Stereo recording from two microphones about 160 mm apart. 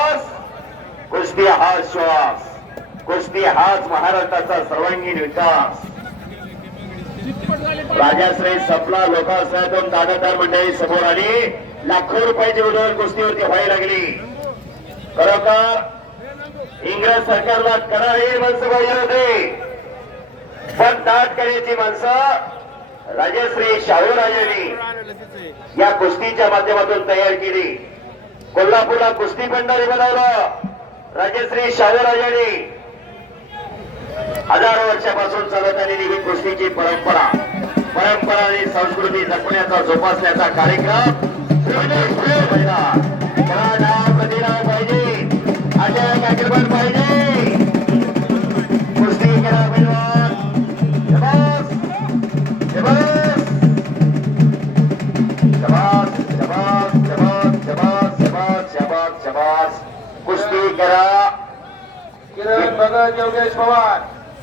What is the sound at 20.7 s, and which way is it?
A man's voice, 15° left (ahead or behind).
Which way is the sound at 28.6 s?
15° left (ahead or behind).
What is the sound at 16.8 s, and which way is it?
A man's voice, 45° left (ahead or behind).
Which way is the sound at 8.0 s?
50° left (ahead or behind).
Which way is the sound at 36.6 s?
35° left (ahead or behind).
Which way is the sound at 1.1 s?
15° left (ahead or behind).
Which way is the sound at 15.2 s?
50° left (ahead or behind).